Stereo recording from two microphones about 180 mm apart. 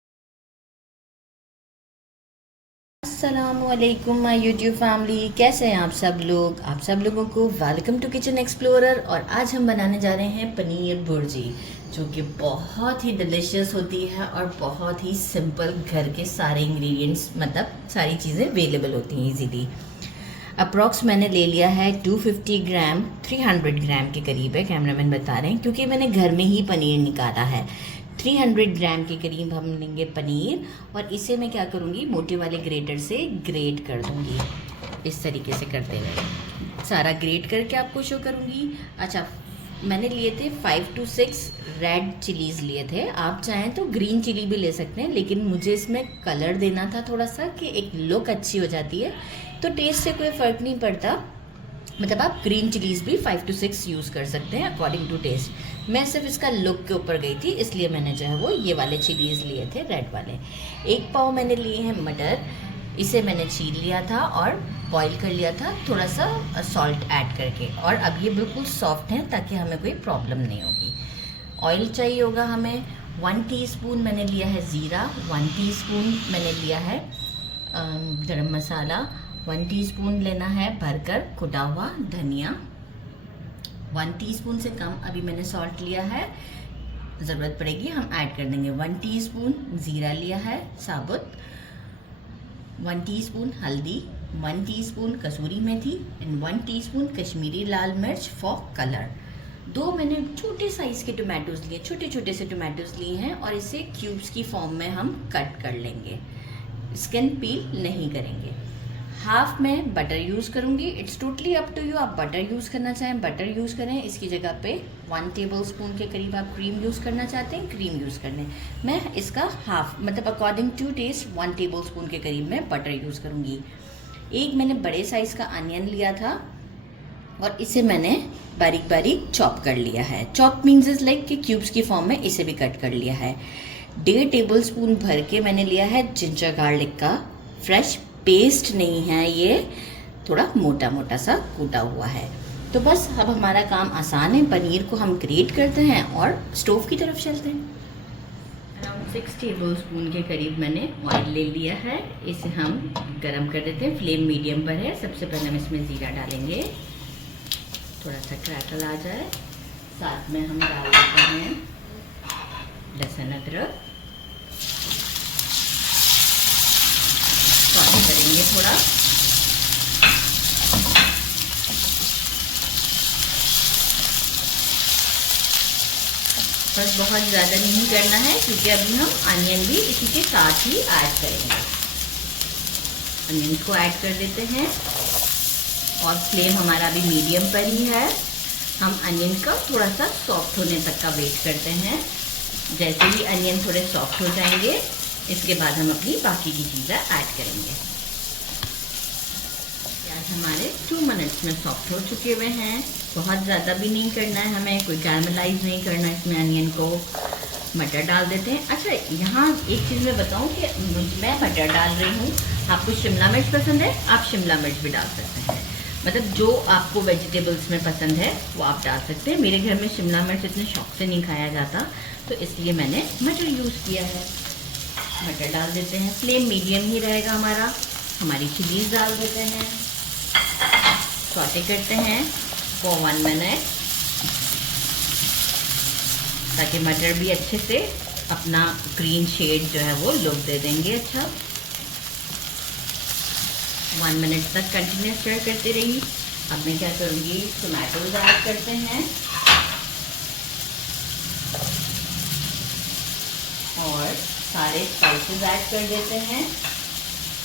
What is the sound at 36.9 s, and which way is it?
A woman's voice, 70° right (ahead or behind).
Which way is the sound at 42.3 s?
60° right (ahead or behind).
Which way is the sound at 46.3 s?
55° right (ahead or behind).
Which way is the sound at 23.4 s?
65° right (ahead or behind).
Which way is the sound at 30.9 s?
50° right (ahead or behind).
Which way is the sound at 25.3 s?
55° right (ahead or behind).